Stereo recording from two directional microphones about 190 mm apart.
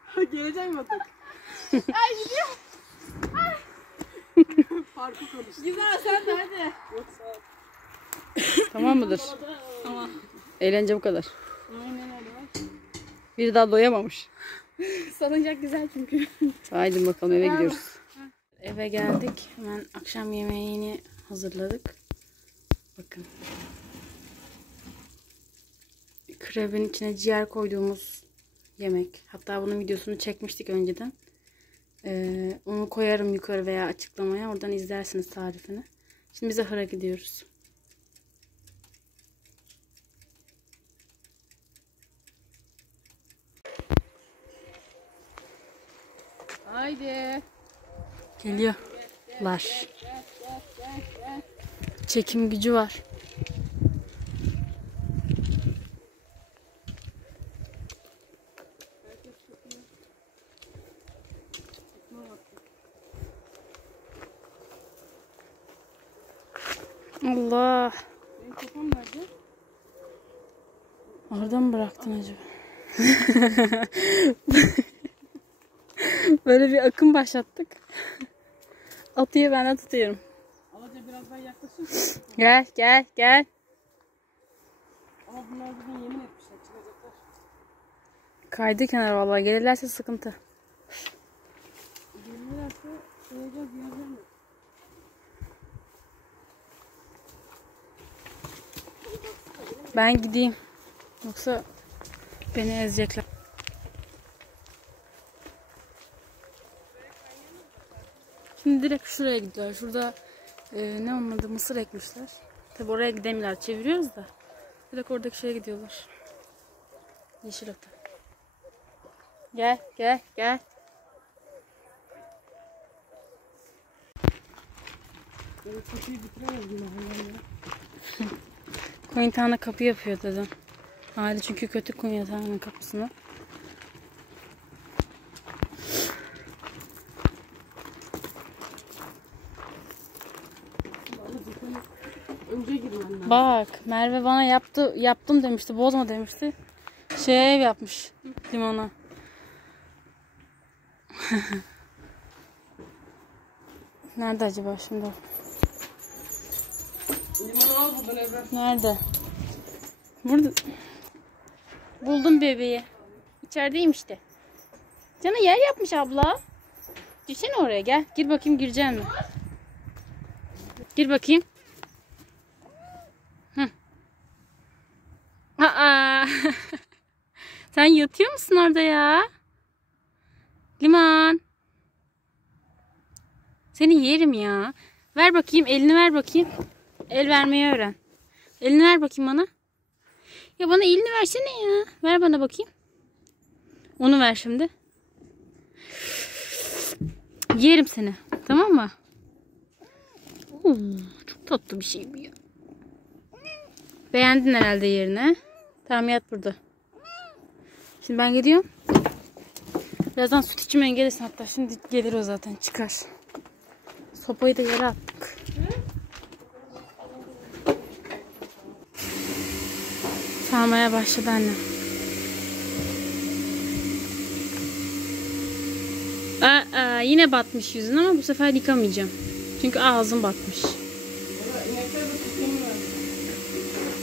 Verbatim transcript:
Geleceğim batık. Ay gidiyor. Ay. Farkı konuştu. Güzel sen de hadi. Yok sağ ol. Tamam mıdır? Tamam. Eğlence bu kadar. Aynen öyle. Biri daha doyamamış. Salıncak güzel çünkü. Haydi bakalım eve gidiyoruz. Eve geldik. Hemen akşam yemeğini hazırladık. Bakın. Krebin içine ciğer koyduğumuz yemek. Hatta bunun videosunu çekmiştik önceden. Ee, onu koyarım yukarı veya açıklamaya. Oradan izlersiniz tarifini. Şimdi biz ahıra gidiyoruz. Haydi. Geliyorlar. Çekim gücü var. Allah. Benim kafam nerede? Oradan mı bıraktın acaba? Böyle bir akım başlattık. Atıyor, ben de tutuyorum. Alaca biraz daha yaklaşırsın. Gel gel gel. Ama bunlar bugün yemin etmişler çıkacaklar. Kaydı kenar vallahi, gelirlerse sıkıntı. Gelirlerse sayacağız yazarım. Ben gideyim. Yoksa beni ezecekler. Şimdi direkt şuraya gidiyorlar. Şurada e, ne onun adı, mısır ekmişler. Tabi oraya gidemiyorlar. Çeviriyoruz da. Direkt oradaki şeye gidiyorlar. Yeşil ata. Gel gel gel. Koyun yatağına kapı yapıyor dedim. Hali çünkü kötü koyun yatağının kapısını. Bak Merve bana yaptı yaptım demişti, bozma demişti. Şey ev yapmış limana. Nerede acaba şimdi? Limanı al buradan Evren. Nerede? Burada. Buldum bebeği. İçerideyim işte. Cana yer yapmış abla. Düşsene oraya, gel. Gir bakayım, gireceksin mi? Gir bakayım. Hı. Aa. Sen yatıyor musun orada ya? Liman. Seni yerim ya. Ver bakayım, elini ver bakayım. El vermeyi öğren. Elini ver bakayım bana. Ya bana elini versene ya. Ver bana bakayım. Onu ver şimdi. Yerim seni. Tamam mı? Oo, çok tatlı bir şey bu ya. Beğendin herhalde yerine. Tamam, yat burada. Şimdi ben gidiyorum. Birazdan süt içmeyin gelirsin, hatta şimdi gelir o zaten, çıkar. Sopayı da yere attık. Sağmaya başladı anne. Aa, yine batmış yüzün ama bu sefer yıkamayacağım. Çünkü ağzım batmış.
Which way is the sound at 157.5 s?
55° left (ahead or behind).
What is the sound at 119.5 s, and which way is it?
Speech, 10° right (ahead or behind).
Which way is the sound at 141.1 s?
15° left (ahead or behind).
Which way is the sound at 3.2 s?
15° left (ahead or behind).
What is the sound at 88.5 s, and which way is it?
Speech, 15° left (ahead or behind).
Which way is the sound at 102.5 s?
10° left (ahead or behind).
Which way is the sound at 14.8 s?
55° left (ahead or behind).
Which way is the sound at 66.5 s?
10° left (ahead or behind).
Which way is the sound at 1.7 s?
Centre (ahead or behind).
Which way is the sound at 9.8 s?
25° right (ahead or behind).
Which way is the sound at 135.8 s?
25° left (ahead or behind).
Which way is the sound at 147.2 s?
5° right (ahead or behind).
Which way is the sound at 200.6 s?
5° left (ahead or behind).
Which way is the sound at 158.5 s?
30° left (ahead or behind).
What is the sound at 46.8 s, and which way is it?
Speech, 55° right (ahead or behind).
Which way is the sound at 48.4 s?
20° left (ahead or behind).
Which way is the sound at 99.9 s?
15° left (ahead or behind).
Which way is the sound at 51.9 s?
20° left (ahead or behind).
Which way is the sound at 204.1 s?
Centre (ahead or behind).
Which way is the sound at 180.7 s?
5° right (ahead or behind).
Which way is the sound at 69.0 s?
25° left (ahead or behind).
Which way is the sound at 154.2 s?
15° left (ahead or behind).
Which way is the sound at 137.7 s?
15° left (ahead or behind).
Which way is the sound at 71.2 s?
20° left (ahead or behind).